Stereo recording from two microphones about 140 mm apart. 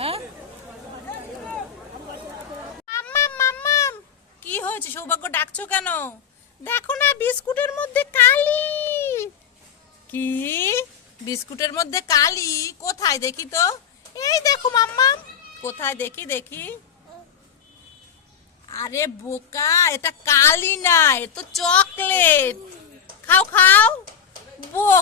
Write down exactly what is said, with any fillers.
কি হয়েছে সৌভাগ্য, ডাকছো কেন? দেখো না বিস্কুটের মধ্যে কালি। কি বিস্কুটের মধ্যে কালি? কোথায় দেখি তো। এই দেখো মাম্মা। কোথায় দেখি দেখি। আরে বোকা, এটা কালি না, এ তো চকলেট। খাও খাও।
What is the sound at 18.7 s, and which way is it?
A woman's voice, 25° left (ahead or behind).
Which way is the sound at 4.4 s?
15° left (ahead or behind).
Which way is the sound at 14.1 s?
25° left (ahead or behind).